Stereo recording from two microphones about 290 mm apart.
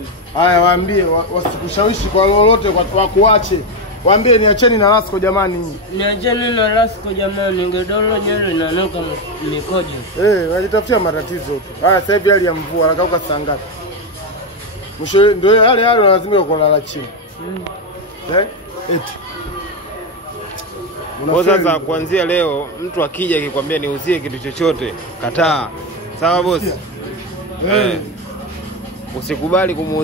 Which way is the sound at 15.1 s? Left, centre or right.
Centre.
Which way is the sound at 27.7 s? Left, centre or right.
Centre.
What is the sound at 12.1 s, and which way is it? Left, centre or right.
Speech, centre.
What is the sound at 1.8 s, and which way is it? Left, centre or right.
Speech, centre.